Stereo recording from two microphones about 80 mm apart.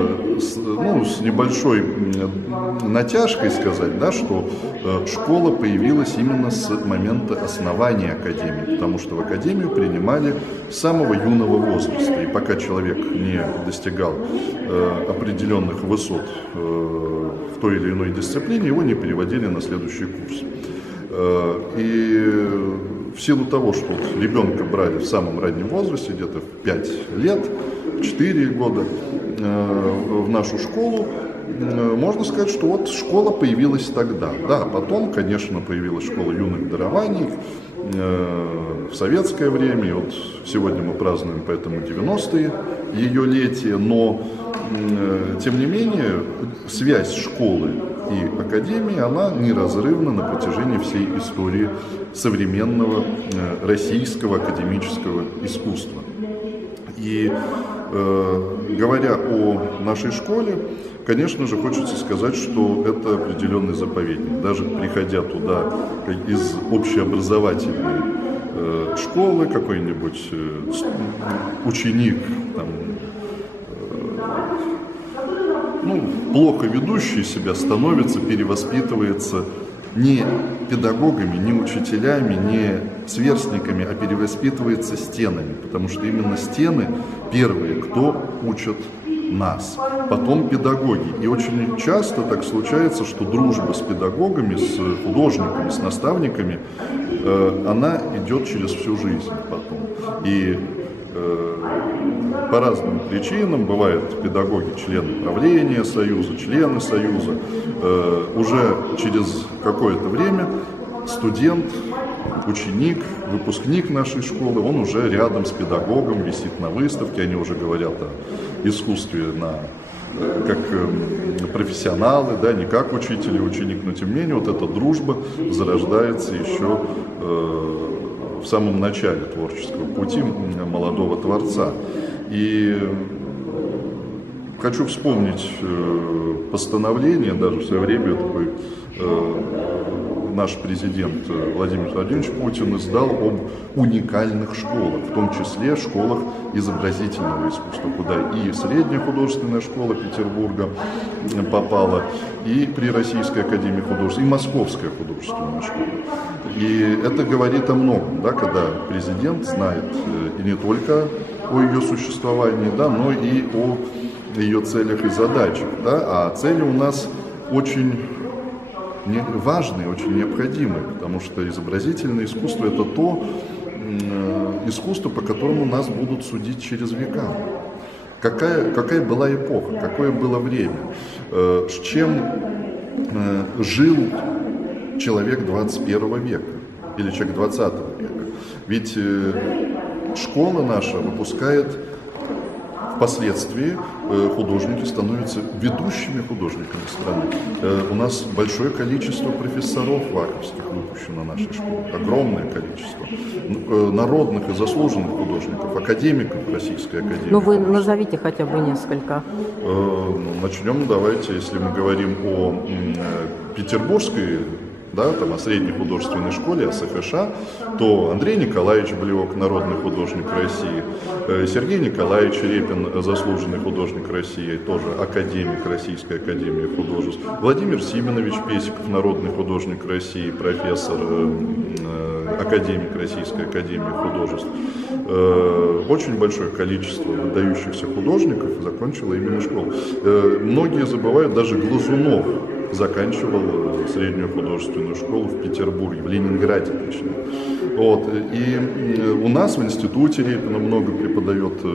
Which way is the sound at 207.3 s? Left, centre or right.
Centre.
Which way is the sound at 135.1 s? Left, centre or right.
Centre.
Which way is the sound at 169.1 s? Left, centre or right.
Centre.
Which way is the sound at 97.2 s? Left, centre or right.
Centre.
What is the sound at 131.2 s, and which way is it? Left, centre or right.
Speech, centre.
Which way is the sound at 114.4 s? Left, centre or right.
Right.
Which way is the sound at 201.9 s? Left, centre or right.
Left.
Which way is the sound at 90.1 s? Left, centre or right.
Centre.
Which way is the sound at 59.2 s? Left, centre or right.
Left.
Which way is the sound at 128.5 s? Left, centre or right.
Centre.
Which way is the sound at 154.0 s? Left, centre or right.
Centre.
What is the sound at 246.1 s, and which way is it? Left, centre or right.
A man's voice, centre.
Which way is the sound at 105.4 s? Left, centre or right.
Centre.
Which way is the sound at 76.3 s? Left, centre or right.
Centre.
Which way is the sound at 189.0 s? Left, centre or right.
Left.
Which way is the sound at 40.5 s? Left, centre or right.
Centre.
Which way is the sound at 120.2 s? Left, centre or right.
Right.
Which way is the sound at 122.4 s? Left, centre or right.
Centre.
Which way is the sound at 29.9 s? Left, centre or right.
Left.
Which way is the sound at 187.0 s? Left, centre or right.
Centre.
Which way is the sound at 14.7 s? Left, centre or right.
Centre.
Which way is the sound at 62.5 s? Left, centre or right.
Left.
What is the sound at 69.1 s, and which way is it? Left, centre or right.
Speech, left.